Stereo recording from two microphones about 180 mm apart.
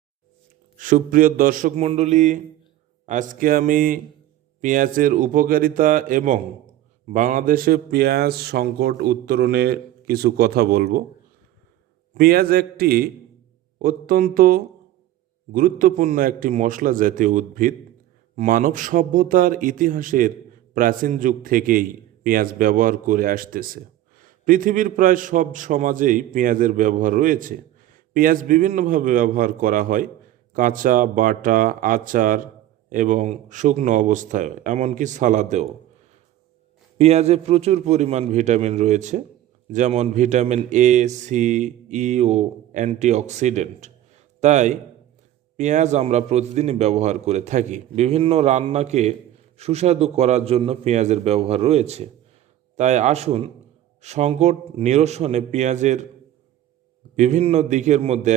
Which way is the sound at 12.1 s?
55° right (ahead or behind).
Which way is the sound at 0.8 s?
45° right (ahead or behind).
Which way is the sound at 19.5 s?
50° right (ahead or behind).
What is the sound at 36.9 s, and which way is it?
A man's voice, 35° right (ahead or behind).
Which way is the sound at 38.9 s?
40° right (ahead or behind).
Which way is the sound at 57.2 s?
40° right (ahead or behind).